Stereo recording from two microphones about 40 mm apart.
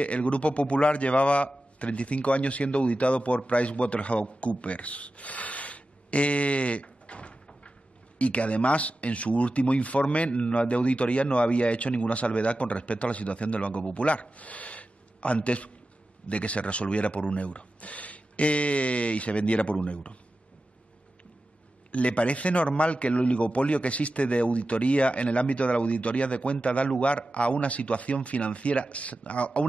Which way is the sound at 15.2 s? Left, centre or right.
Left.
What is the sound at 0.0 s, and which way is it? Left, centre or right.
A man's voice, left.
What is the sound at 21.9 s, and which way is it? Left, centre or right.
A man's voice, left.